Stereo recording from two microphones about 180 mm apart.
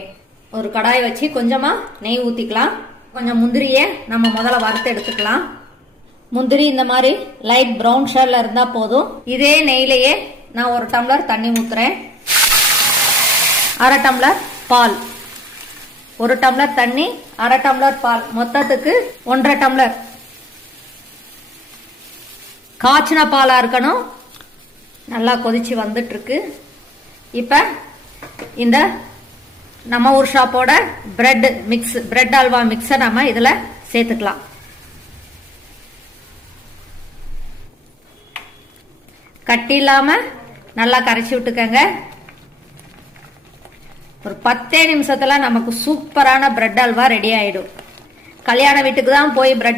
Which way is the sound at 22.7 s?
Centre (ahead or behind).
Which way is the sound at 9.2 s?
10° right (ahead or behind).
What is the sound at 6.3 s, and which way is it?
A woman's voice, 35° right (ahead or behind).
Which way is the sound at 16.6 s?
10° right (ahead or behind).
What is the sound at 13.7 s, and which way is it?
Speech, 5° right (ahead or behind).